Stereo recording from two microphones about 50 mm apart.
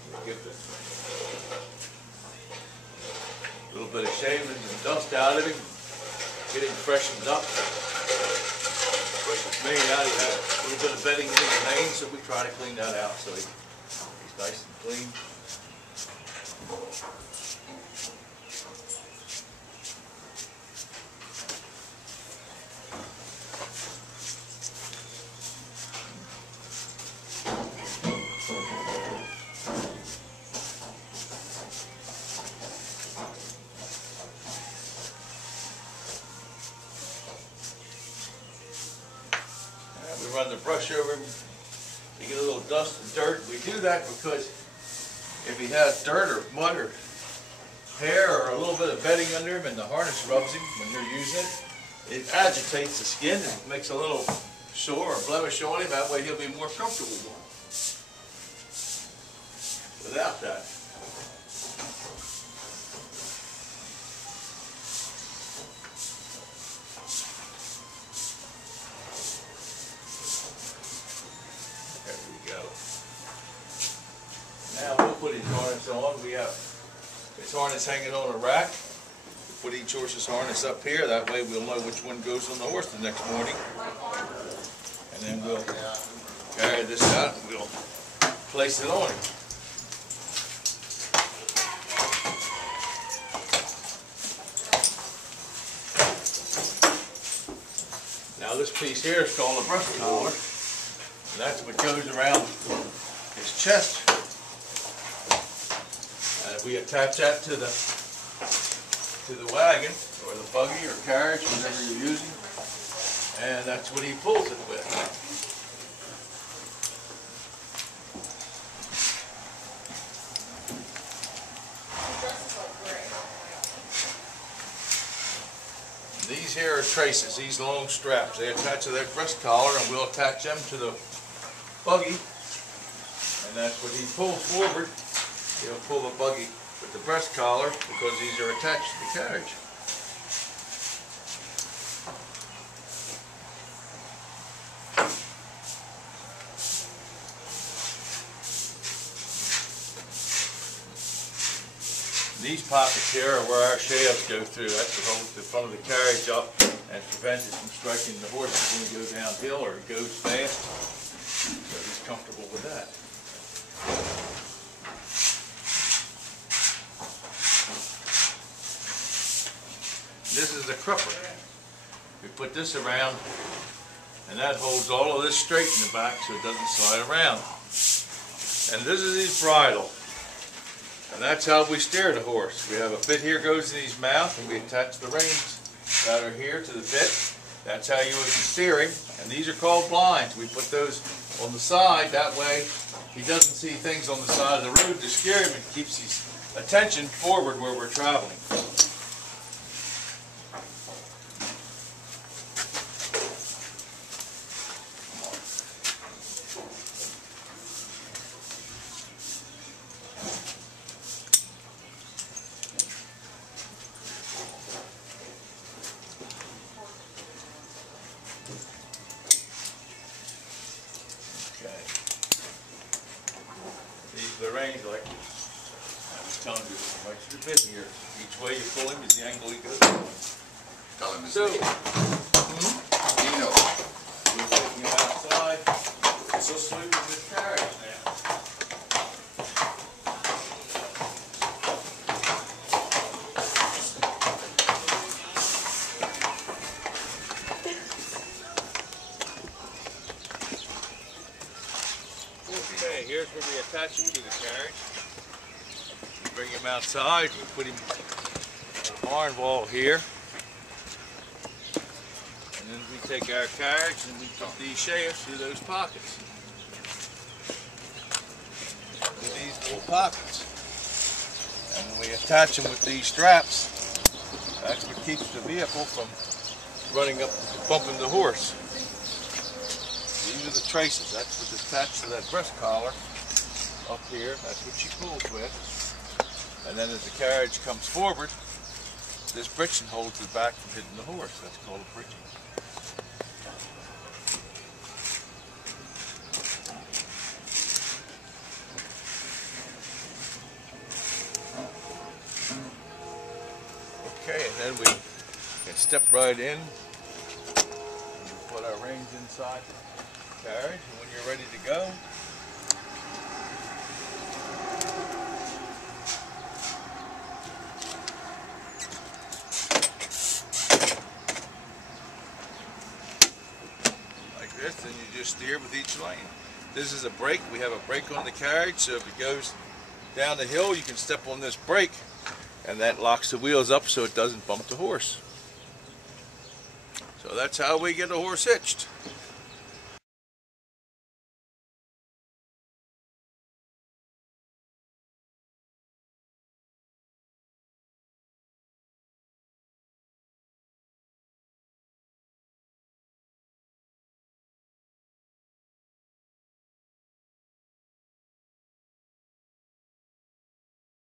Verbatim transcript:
Get this. A little bit of shaving and dust out of him. Get him freshened up. Of course, it's me out. He had a little bit of bedding in his mane, so we try to clean that out so he, he's nice and clean. Run the brush over him to get a little dust and dirt. We do that because if he has dirt or mud or hair or a little bit of bedding under him and the harness rubs him when you're using it, it agitates the skin and makes a little sore or blemish on him. That way he'll be more comfortable without that. Now we'll put his harness on. We have his harness hanging on a rack. We'll put each horse's harness up here. That way we'll know which one goes on the horse the next morning. And then we'll carry this out and we'll place it on him. Now this piece here is called a breast collar. And that's what goes around his chest. We attach that to the to the wagon or the buggy or carriage, whatever you're using, and that's what he pulls it with. These here are traces, these long straps. They attach to that breast collar, and we'll attach them to the buggy, and that's what he pulls forward. He'll pull the buggy with the breast collar because these are attached to the carriage. These pockets here are where our shafts go through. That's to hold the front of the carriage up and prevent it from striking the horse when he goes downhill or it goes fast. So he's comfortable with that. This is the crupper. We put this around and that holds all of this straight in the back so it doesn't slide around. And this is his bridle. And that's how we steer the horse. We have a bit here goes in his mouth, and we attach the reins that are here to the bit. That's how you would steer him. And these are called blinds. We put those on the side. That way he doesn't see things on the side of the road to scare him. It keeps his attention forward where we're traveling. The reins, like I was telling you, right to the bit here. Each way you pull him is the angle he goes. Tell him so, hmm? You know, we're taking him outside. So sleep in this carriage now. Okay, here's where we attach him to the carriage. We bring him outside, we put him on the barn wall here. And then we take our carriage and we put these shafts through those pockets. With these little pockets. And when we attach them with these straps, that's what keeps the vehicle from running up, bumping the horse. These are the traces. That's what's attached to that breast collar up here. That's what she pulls with. And then as the carriage comes forward, this britching holds it back from hitting the horse. That's called a britching. Okay, and then we can step right in. And put our reins inside the carriage, and when you're ready to go, like this, then you just steer with each lane. This is a brake. We have a brake on the carriage, so if it goes down the hill, you can step on this brake, and that locks the wheels up so it doesn't bump the horse. So that's how we get a horse hitched.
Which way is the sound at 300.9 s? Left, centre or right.
Right.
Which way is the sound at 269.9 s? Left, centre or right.
Centre.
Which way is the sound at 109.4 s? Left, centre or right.
Centre.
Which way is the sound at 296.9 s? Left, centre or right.
Right.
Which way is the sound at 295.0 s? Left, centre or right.
Right.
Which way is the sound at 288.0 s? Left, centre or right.
Centre.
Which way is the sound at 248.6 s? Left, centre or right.
Centre.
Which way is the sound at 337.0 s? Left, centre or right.
Centre.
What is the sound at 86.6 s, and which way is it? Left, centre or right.
Slam, centre.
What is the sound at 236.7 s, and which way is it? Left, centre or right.
Dishes, centre.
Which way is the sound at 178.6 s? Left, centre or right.
Centre.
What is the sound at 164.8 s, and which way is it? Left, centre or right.
Rub, right.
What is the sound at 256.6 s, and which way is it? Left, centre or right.
Speech, centre.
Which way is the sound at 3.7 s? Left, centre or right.
Right.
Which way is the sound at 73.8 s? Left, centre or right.
Right.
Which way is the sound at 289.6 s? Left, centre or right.
Centre.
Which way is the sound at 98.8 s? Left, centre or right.
Centre.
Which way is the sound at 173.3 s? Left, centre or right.
Centre.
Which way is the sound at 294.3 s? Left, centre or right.
Right.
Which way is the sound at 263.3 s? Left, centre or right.
Centre.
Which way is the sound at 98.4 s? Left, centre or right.
Centre.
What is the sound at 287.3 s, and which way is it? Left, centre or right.
Speech, right.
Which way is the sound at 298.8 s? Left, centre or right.
Right.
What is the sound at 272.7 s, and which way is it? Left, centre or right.
Speech, left.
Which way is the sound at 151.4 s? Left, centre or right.
Centre.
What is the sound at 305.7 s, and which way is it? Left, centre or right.
Speech, centre.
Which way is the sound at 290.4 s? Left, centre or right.
Right.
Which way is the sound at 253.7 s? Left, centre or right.
Centre.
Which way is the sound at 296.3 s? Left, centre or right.
Right.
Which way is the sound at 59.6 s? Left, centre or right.
Centre.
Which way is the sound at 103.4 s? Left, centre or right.
Centre.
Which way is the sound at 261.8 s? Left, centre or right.
Centre.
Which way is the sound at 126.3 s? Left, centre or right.
Centre.